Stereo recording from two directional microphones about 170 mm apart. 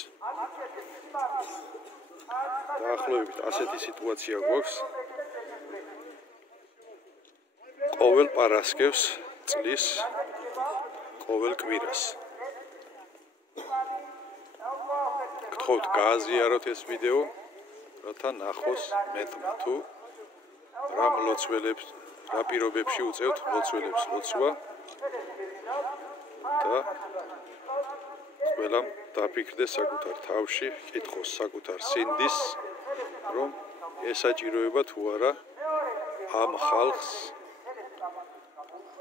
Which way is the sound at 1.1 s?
10° left (ahead or behind).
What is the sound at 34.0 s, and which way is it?
Speech, 5° left (ahead or behind).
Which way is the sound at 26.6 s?
10° left (ahead or behind).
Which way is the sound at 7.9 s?
10° left (ahead or behind).